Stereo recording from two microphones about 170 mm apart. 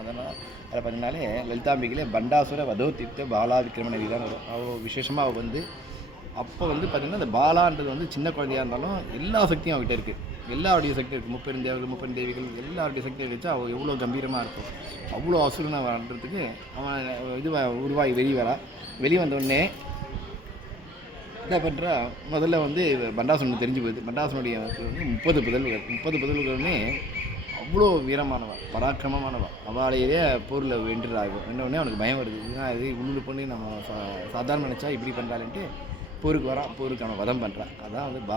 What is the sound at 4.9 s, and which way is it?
A man's voice, 25° right (ahead or behind).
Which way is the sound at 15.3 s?
30° right (ahead or behind).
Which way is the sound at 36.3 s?
25° right (ahead or behind).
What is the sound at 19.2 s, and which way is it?
A man's voice, 20° right (ahead or behind).